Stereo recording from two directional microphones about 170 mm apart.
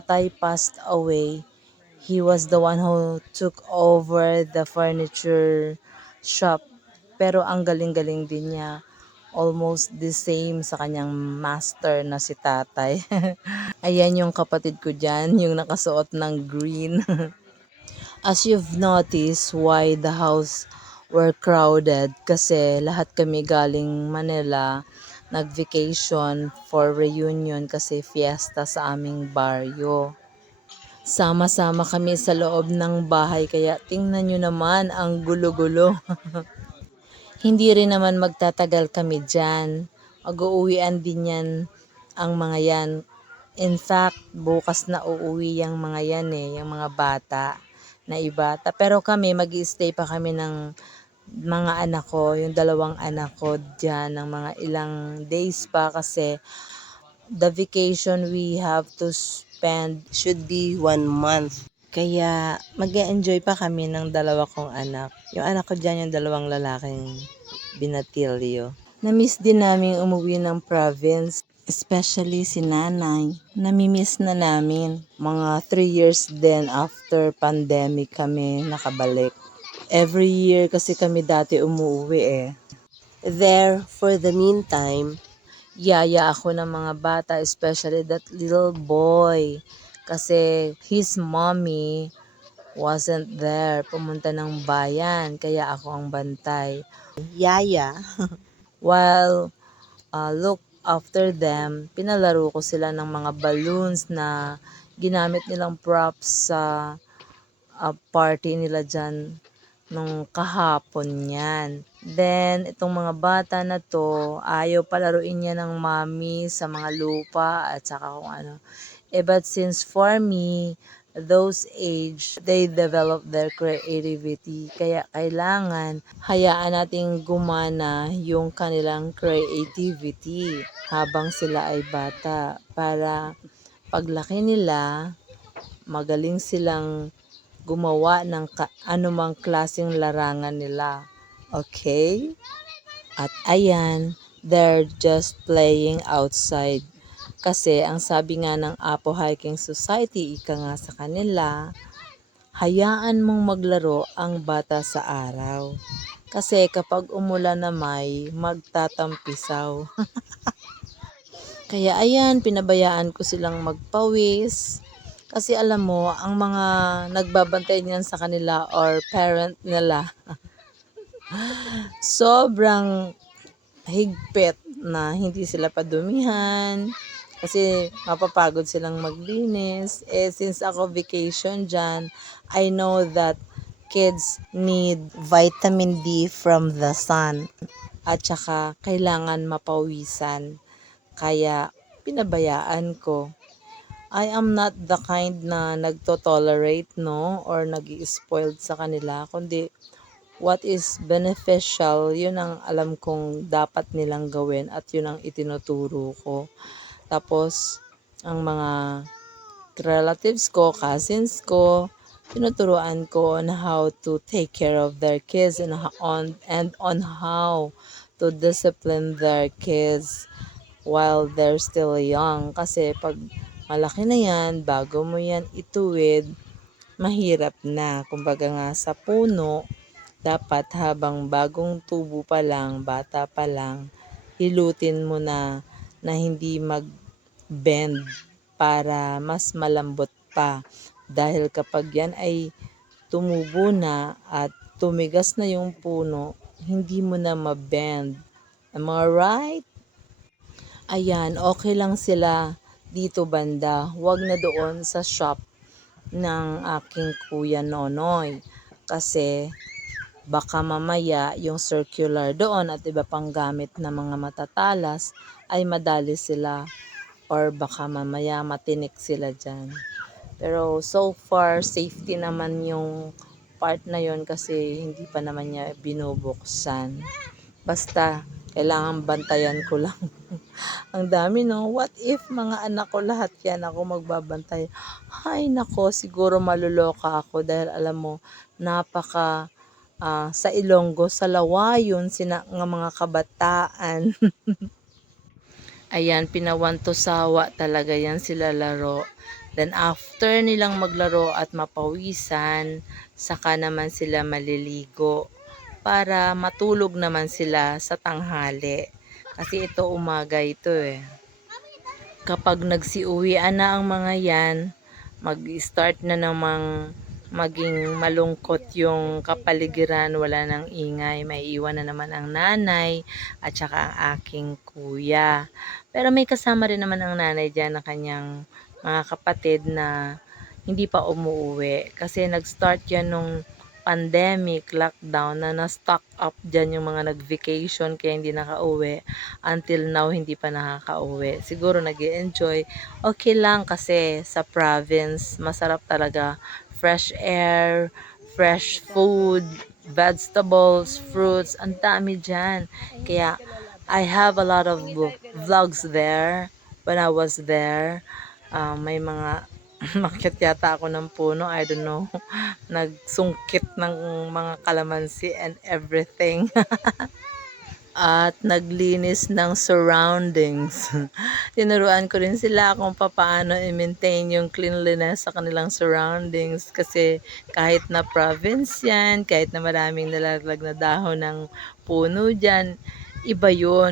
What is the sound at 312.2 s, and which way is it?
A woman's voice, 15° right (ahead or behind).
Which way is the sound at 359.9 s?
15° right (ahead or behind).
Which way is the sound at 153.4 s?
25° right (ahead or behind).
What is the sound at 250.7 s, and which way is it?
Speech, 25° right (ahead or behind).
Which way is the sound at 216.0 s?
25° right (ahead or behind).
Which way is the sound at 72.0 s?
30° right (ahead or behind).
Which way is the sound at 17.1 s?
5° right (ahead or behind).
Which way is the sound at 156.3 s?
25° right (ahead or behind).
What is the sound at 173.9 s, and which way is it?
A child's voice, 25° right (ahead or behind).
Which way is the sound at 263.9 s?
20° right (ahead or behind).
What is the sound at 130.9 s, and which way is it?
Speech, 25° right (ahead or behind).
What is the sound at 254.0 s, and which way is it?
Speech, 15° right (ahead or behind).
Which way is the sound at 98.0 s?
10° right (ahead or behind).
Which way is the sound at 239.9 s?
35° right (ahead or behind).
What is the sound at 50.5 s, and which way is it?
Speech, 10° right (ahead or behind).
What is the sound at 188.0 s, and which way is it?
A child's voice, 25° right (ahead or behind).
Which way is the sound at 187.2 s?
10° right (ahead or behind).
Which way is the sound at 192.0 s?
25° right (ahead or behind).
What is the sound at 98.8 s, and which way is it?
Speech, 20° right (ahead or behind).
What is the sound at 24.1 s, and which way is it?
A woman's voice, 25° right (ahead or behind).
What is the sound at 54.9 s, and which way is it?
Speech, 10° right (ahead or behind).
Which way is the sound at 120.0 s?
15° right (ahead or behind).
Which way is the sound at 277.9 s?
20° right (ahead or behind).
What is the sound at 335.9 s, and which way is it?
Speech, 25° right (ahead or behind).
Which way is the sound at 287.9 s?
10° right (ahead or behind).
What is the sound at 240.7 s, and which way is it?
Speech, 25° right (ahead or behind).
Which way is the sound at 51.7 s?
20° right (ahead or behind).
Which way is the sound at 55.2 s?
20° right (ahead or behind).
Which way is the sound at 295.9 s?
15° right (ahead or behind).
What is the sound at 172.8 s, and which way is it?
A child's voice, 15° right (ahead or behind).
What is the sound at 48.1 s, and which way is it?
A woman's voice, 25° right (ahead or behind).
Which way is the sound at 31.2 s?
35° right (ahead or behind).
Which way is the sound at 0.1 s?
20° right (ahead or behind).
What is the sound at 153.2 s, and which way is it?
Speech, 15° right (ahead or behind).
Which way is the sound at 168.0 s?
25° right (ahead or behind).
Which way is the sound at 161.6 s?
30° right (ahead or behind).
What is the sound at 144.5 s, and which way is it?
Speech, 30° right (ahead or behind).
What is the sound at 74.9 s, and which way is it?
Speech, 15° right (ahead or behind).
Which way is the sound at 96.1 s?
20° right (ahead or behind).